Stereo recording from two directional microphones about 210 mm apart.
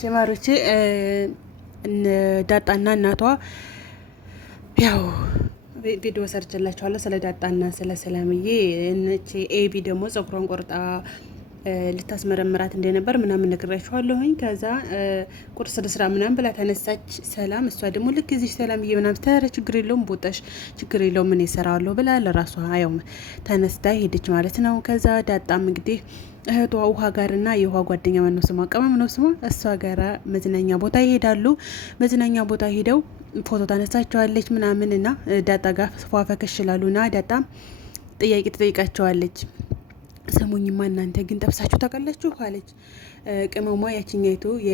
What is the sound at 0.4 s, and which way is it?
Speech, 45° left (ahead or behind).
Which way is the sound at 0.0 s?
20° left (ahead or behind).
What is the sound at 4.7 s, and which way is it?
A woman's voice, 50° left (ahead or behind).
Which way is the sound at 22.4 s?
50° left (ahead or behind).